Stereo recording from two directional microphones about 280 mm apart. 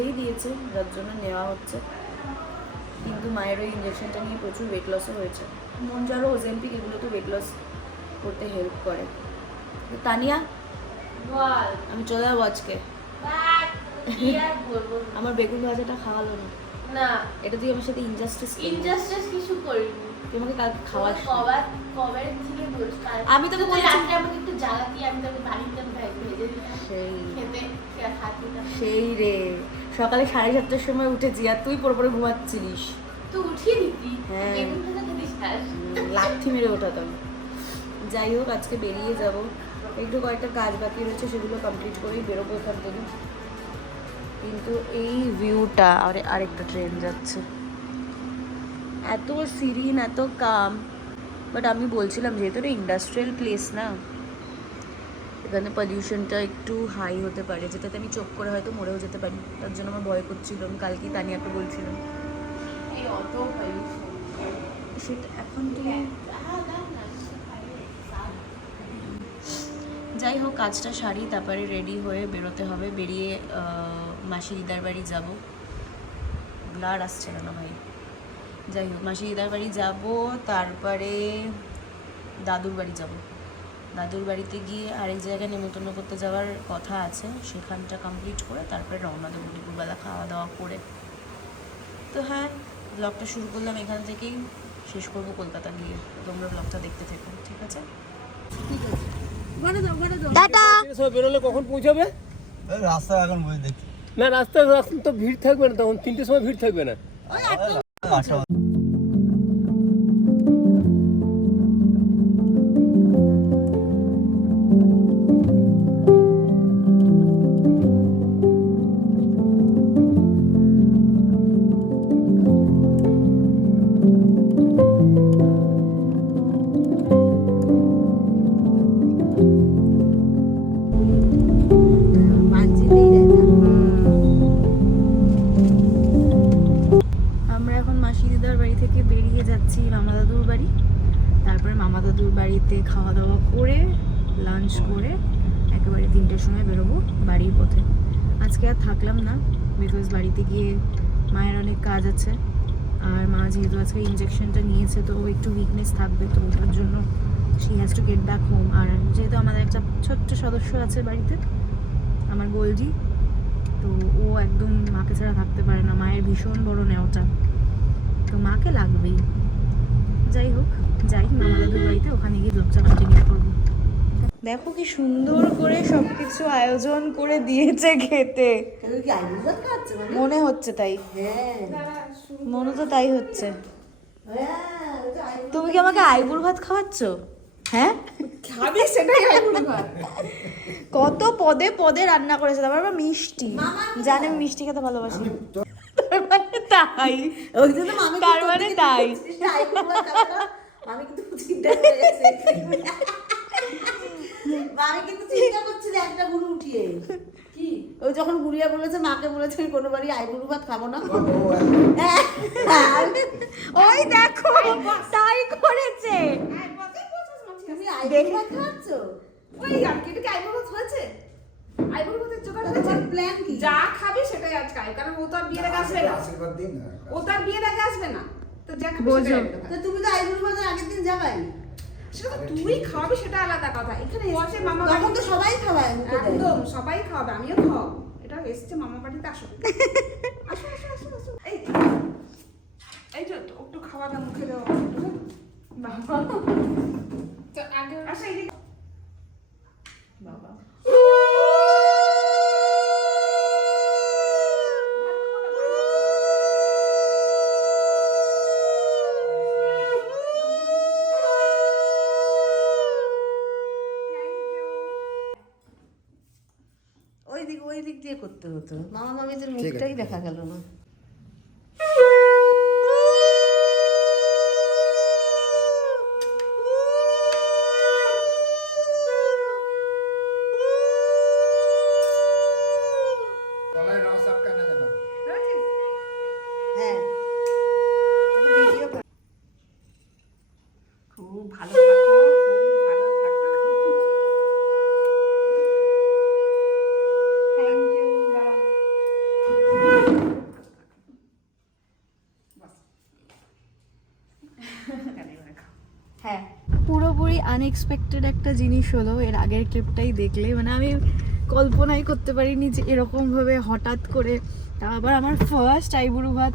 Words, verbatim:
এই দিয়েছে যার জন্য নেওয়া হচ্ছে, কিন্তু মায়ের ওই ইঞ্জেকশনটা নিয়ে প্রচুর ওয়েট লসও হয়েছে। মনজারো, ওজেম্পিক এগুলো তো ওয়েট লস করতে হেল্প করে। তানিয়া আমি চলে যাবো আজকে, আমার বেগুন ভাজাটা খাওয়ালো না। না, এটা তুই আমার সাথে ইনজাস্টিস ইনজাস্টিস কিছু করিনি। তুই আমাকে কালকে খাওয়াস কবে কবে থেকে বলছ? আমি তোকে বলেছি রাতে আমাকে একটু জ্বালাতি, আমি তোকে বাড়িতে ভেজে দিতাম সেই খেতে খাতিতাম সেই রে। সকালে সাড়ে সাতটার সময় উঠেছি আর তুই পড়ে পড়ে ঘুমাচ্ছিলিস। তুই উঠিয়ে দিতি? হ্যাঁ, বেগুন ভাজা দিস না, লাঠি মেরে ওঠাতাম। যাই হোক, আজকে বেরিয়ে যাব, একটু কয়েকটা কাজ বাকি রয়েছে, সেগুলো কমপ্লিট করেই বেরোবো এখান থেকে। কিন্তু এই ভিউটা, আরে আরেকটা ট্রেন যাচ্ছে, এত সিরিন, এত কাম। বাট আমি বলছিলাম যেহেতু এটা ইন্ডাস্ট্রিয়াল প্লেস না, এখানে পলিউশনটা একটু হাই হতে পারে, যেটাতে আমি চোখ করে হয়তো মরেও যেতে পারি। তার জন্য আমার ভয় করছিল। আমি কালকেই তানিয়াকে বলছিলাম এই অত পলিউশন, সেটা এখন তো যাই হোক, কাজটা সারি, তারপরে রেডি হয়ে বেরোতে হবে। বেরিয়ে মাসি দিদার বাড়ি যাব। ব্লাড আসছে না ভাই। যাই হোক, মাসি দিদার বাড়ি যাব, তারপরে দাদুর বাড়ি যাব। দাদুর বাড়িতে গিয়ে আরেক জায়গায় নেমন্তন্ন করতে যাওয়ার কথা আছে, সেখানটা কমপ্লিট করে তারপরে রওনা দেবো দুপুরবেলা খাওয়া দাওয়া করে। তো হ্যাঁ, ব্লগটা শুরু করলাম এখান থেকেই, শেষ করবো কলকাতা গিয়ে। তোমরা ব্লগটা দেখতে থেকো, ঠিক আছে? ঠিক আছে, বেরোলে কখন পৌঁছাবে? রাস্তা এখন দেখি না, রাস্তায় তো ভিড় থাকবে না, তখন তিনটের সময় ভিড় থাকবে না। মামা দাদুর বাড়ি, তারপরে মামা দাদুর বাড়িতে খাওয়া দাওয়া করে লাঞ্চ করে একেবারে তিনটের সময় বেরোবো বাড়ির পথে। আজকে আর থাকলাম না, বিকজ বাড়িতে গিয়ে মায়ের অনেক কাজ আছে, আর মা যেহেতু আজকে ইঞ্জেকশনটা নিয়েছে তো একটু উইকনেস থাকবে, তো ওটার জন্য she has to get back home. আর যেহেতু আমাদের একটা ছোট্ট সদস্য আছে বাড়িতে, আমার গোলজি, তো ও একদম মাকে ছাড়া থাকতে পারে না। মায়ের ভীষণ বড় নেওটা, তো মাকে লাগবেই। যাই হোক, যাই মামা দাদুর বাড়িতে, ওখানে গিয়ে জবটা কন্টিনিউ করবো। দেখো কি সুন্দর করে সবকিছু আয়োজন করে দিয়েছে খেতে, মনে হচ্ছে তাই, মনে তো তাই হচ্ছে। তুমি কি আমাকে আইবুড় ভাত খাওয়াচ্ছ? হ্যাঁ খাবি, সেটাই আইবুড় ভাত। কত পদে পদে রান্না করেছে, তারপর আবার মিষ্টি, জানে আমি মিষ্টি খেতে ভালোবাসি, তাই ওই জন্য আমি তার মানে তাই আমি কিন্তু চিন্তা করে গেছি, আমি কিন্তু চিন্তা করছি যে একটা গুরু উঠিয়ে কি ওই যখন গুড়িয়া বলেছে মাকে বলেছে আমি কোনো বাড়ি আইবুড় ভাত খাবো না, ওই দেখো তাই করেছে। তুমি আইবুড় ভাত খাচ্ছ? ওই আর কি এটা আইবুড় ভাত হয়েছে, আইবুড় ভাতের জোগাড় হয়েছে, প্ল্যান কি যা খাবে সেটাই আজ খাই, কারণ ও তো আর বিয়ের আগে আসবে না, আশীর্বাদ দিন না, ও তো আর বিয়ের আগে আসবে না, তো যা খাবে সেটাই। তো তুমি তো আইবুড় ভাতের আগের দিন যাবাই, সেটা তুই খাওয়াবি সেটা আলাদা কথা, এখানে এসে মামা তখন তো সবাই খাওয়ায়, একদম সবাই খাওয়াবে, আমিও খাওয়াবো, এটা এসছে মামা বাড়িতে, আসো আসো আসো আসো আসো, এই এই যে একটু খাওয়া দাও মুখে দাও, বাবা তো আগে আসো এই বাবা ওই দিক দিয়ে করতে হতো, মামা মামিদের মুখটাই দেখা গেল না। হ্যাঁ খুব ভালো থাকো, হ্যাঁ পুরোপুরি আনএক্সপেক্টেড একটা জিনিস হলো এর আগের ক্লিপটাই দেখলে, মানে আমি কল্পনাই করতে পারিনি যে এরকমভাবে হঠাৎ করে, তা আবার আমার ফার্স্ট আইবুড়ো ভাত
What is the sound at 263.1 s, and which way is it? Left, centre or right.
Shofar, left.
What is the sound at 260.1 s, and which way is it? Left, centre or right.
Howl, centre.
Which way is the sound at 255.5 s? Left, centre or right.
Centre.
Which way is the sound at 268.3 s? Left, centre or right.
Centre.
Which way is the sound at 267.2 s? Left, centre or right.
Centre.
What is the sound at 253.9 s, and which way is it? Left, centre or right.
Siren, left.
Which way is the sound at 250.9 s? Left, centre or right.
Left.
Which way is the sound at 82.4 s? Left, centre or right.
Centre.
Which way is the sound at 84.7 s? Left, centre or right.
Centre.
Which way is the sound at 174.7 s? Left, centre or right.
Centre.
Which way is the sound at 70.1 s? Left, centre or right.
Centre.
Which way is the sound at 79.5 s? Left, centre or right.
Centre.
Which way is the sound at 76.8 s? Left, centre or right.
Centre.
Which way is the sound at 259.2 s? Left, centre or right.
Left.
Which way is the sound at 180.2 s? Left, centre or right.
Centre.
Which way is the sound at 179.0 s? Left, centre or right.
Right.